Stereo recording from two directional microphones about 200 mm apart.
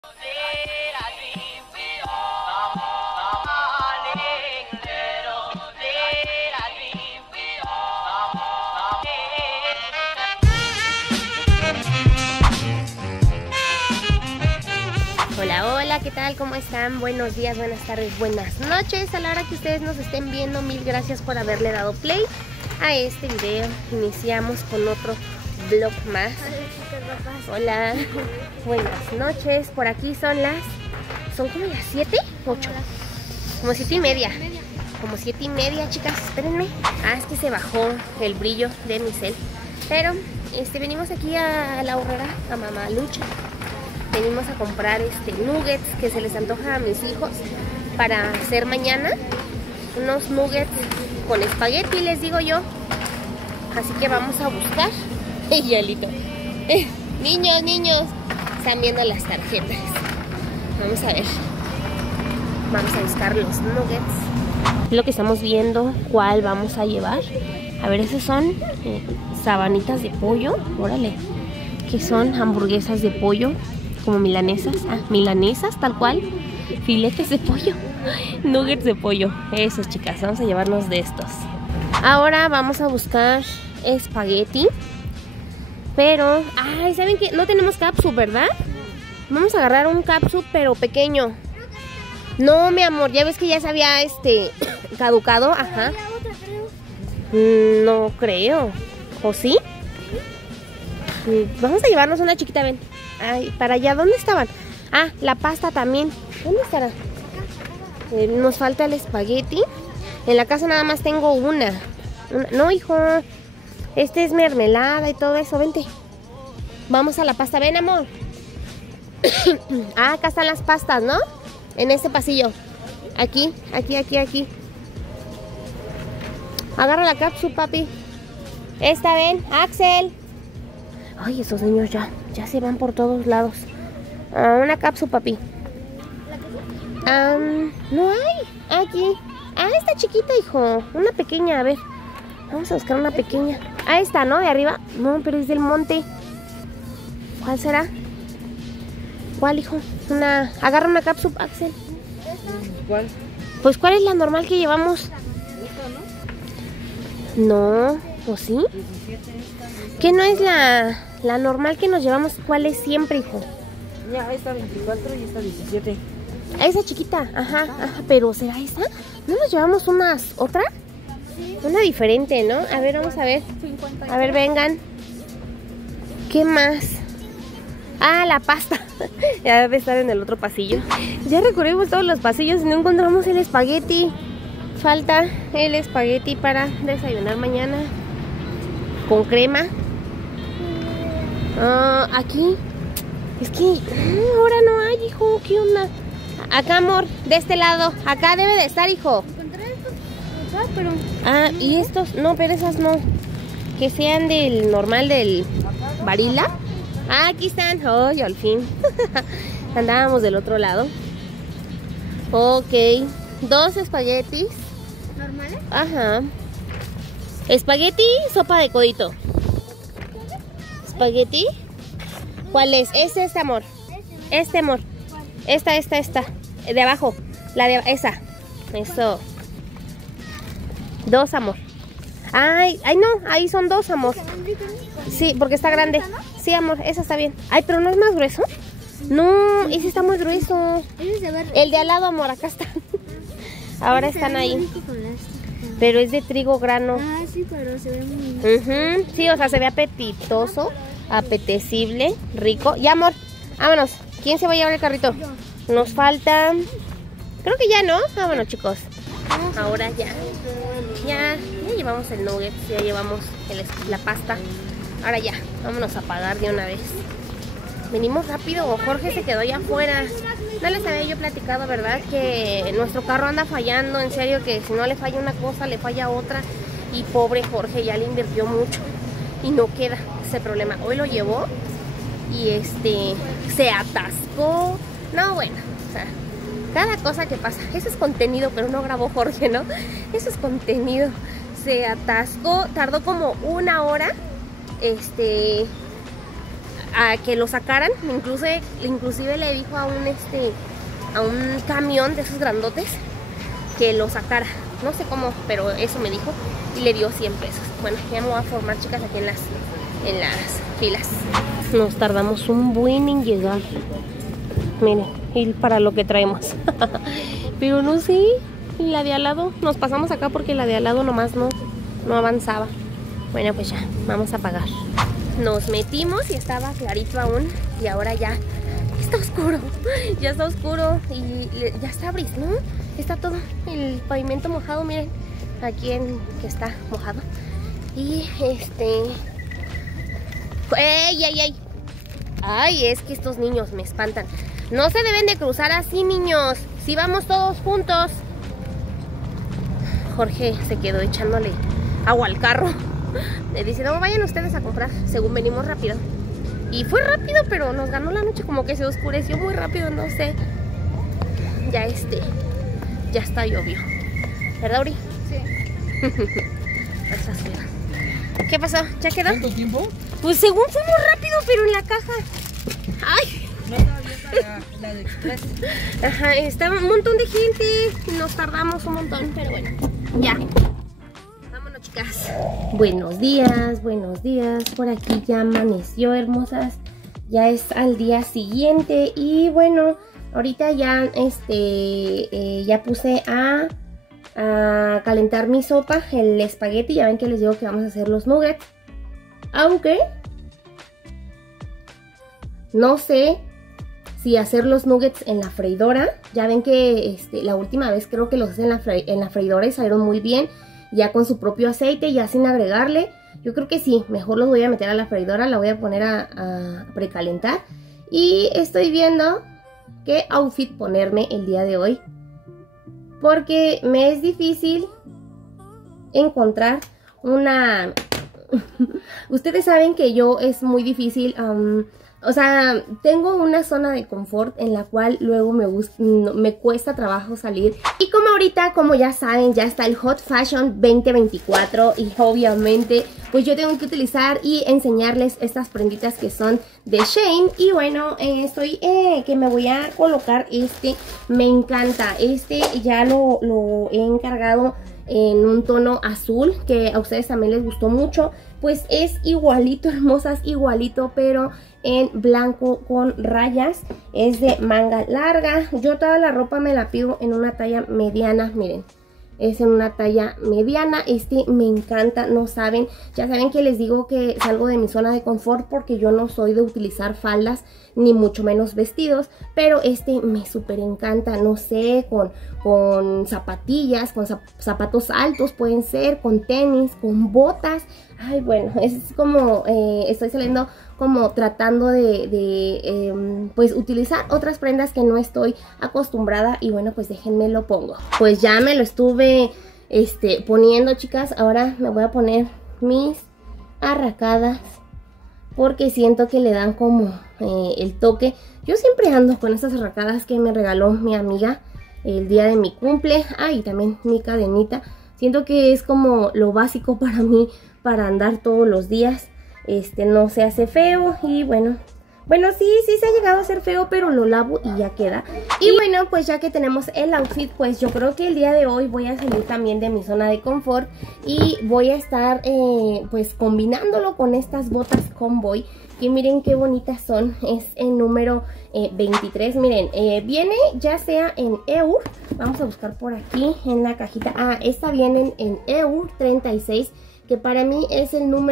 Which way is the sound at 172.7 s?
55° right (ahead or behind).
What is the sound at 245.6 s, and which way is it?
Speech, 5° left (ahead or behind).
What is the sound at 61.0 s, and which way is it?
Speech, 40° right (ahead or behind).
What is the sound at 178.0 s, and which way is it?
A woman's voice, centre (ahead or behind).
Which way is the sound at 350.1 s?
5° right (ahead or behind).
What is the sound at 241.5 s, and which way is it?
Speech, 20° left (ahead or behind).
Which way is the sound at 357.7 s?
Centre (ahead or behind).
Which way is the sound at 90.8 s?
Centre (ahead or behind).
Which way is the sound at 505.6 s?
Centre (ahead or behind).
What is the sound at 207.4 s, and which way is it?
A woman's voice, 35° right (ahead or behind).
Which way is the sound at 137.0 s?
25° left (ahead or behind).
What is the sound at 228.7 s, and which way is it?
Speech, centre (ahead or behind).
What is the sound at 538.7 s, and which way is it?
A woman's voice, centre (ahead or behind).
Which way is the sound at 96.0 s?
Centre (ahead or behind).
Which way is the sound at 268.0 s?
5° right (ahead or behind).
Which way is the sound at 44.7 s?
Centre (ahead or behind).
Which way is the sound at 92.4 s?
10° left (ahead or behind).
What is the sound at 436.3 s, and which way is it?
Speech, centre (ahead or behind).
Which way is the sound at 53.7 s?
10° right (ahead or behind).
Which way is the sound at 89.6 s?
20° right (ahead or behind).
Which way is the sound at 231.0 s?
5° left (ahead or behind).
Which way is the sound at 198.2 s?
20° right (ahead or behind).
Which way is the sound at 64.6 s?
Centre (ahead or behind).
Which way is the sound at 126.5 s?
20° left (ahead or behind).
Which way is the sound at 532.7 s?
30° left (ahead or behind).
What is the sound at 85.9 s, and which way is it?
Speech, 15° right (ahead or behind).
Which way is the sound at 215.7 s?
15° right (ahead or behind).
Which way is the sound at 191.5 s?
15° right (ahead or behind).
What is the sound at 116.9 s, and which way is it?
Speech, 35° left (ahead or behind).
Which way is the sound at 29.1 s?
15° right (ahead or behind).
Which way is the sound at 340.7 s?
15° right (ahead or behind).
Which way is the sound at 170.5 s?
Centre (ahead or behind).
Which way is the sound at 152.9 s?
45° left (ahead or behind).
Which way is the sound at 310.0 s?
10° right (ahead or behind).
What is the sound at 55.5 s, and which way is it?
Speech, 25° right (ahead or behind).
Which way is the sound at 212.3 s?
20° right (ahead or behind).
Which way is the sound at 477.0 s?
Centre (ahead or behind).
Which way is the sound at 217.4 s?
25° right (ahead or behind).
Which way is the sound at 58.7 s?
45° right (ahead or behind).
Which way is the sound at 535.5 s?
5° left (ahead or behind).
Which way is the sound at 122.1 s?
30° left (ahead or behind).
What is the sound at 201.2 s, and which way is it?
A woman's voice, 30° right (ahead or behind).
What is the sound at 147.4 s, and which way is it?
Speech, centre (ahead or behind).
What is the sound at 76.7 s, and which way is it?
A woman's voice, centre (ahead or behind).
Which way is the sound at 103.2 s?
5° right (ahead or behind).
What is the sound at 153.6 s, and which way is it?
Speech, 5° right (ahead or behind).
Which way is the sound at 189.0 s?
10° right (ahead or behind).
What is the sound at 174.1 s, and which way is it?
A woman's voice, 5° left (ahead or behind).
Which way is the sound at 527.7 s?
Centre (ahead or behind).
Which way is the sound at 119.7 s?
15° left (ahead or behind).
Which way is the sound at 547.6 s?
40° left (ahead or behind).